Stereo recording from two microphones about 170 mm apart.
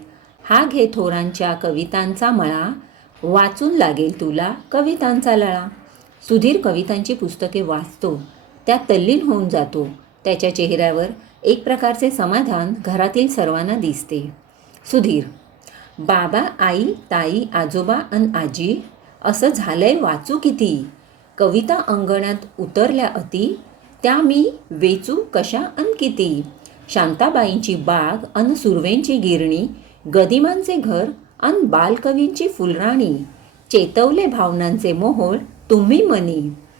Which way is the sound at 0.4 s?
50° right (ahead or behind).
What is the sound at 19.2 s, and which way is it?
A woman's voice, 50° right (ahead or behind).